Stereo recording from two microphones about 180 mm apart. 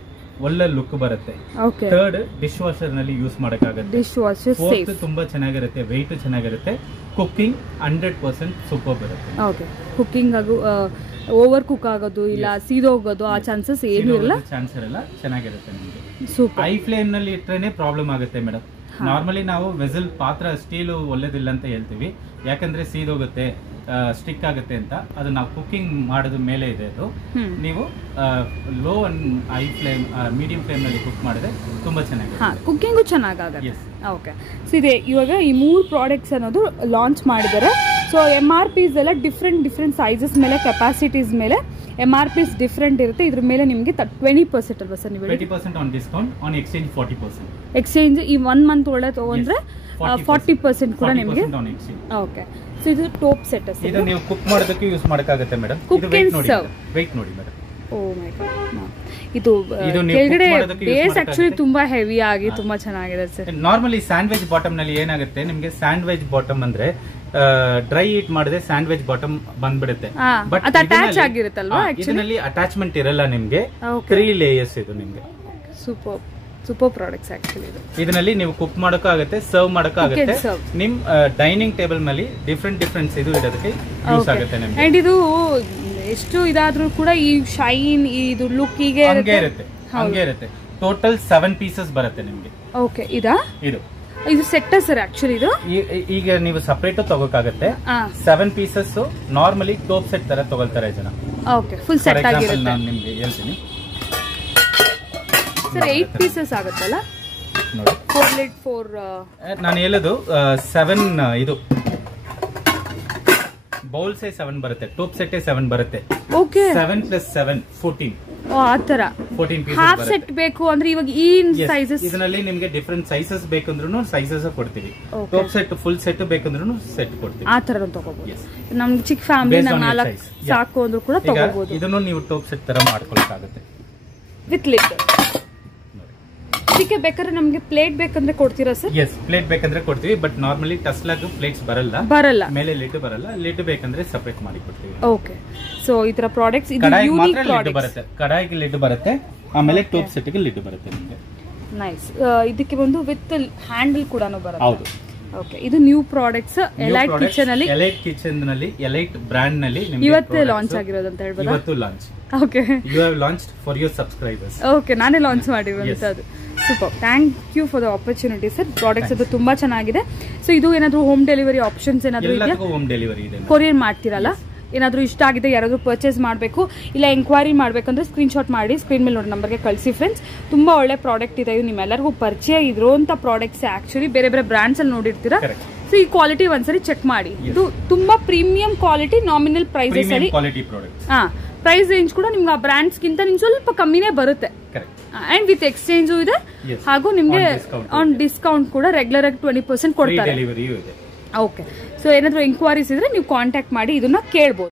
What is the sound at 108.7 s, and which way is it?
Speech, 5° right (ahead or behind).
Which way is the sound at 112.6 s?
10° left (ahead or behind).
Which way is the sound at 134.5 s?
10° left (ahead or behind).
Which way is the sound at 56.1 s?
Centre (ahead or behind).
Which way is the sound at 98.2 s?
10° right (ahead or behind).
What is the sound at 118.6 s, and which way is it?
A woman's voice, 5° left (ahead or behind).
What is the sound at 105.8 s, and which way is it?
Speech, centre (ahead or behind).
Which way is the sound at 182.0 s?
5° left (ahead or behind).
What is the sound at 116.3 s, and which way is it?
A woman's voice, centre (ahead or behind).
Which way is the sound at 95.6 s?
10° right (ahead or behind).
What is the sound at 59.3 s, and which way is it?
Speech, 5° right (ahead or behind).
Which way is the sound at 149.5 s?
45° left (ahead or behind).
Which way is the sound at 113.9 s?
10° left (ahead or behind).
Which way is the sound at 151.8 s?
5° left (ahead or behind).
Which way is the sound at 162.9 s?
20° left (ahead or behind).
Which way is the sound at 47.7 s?
25° right (ahead or behind).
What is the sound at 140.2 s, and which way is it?
Speech, 5° left (ahead or behind).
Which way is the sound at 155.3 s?
5° left (ahead or behind).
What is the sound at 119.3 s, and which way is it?
A woman's voice, 15° left (ahead or behind).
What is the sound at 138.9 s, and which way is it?
Speech, 10° right (ahead or behind).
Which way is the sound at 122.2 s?
20° left (ahead or behind).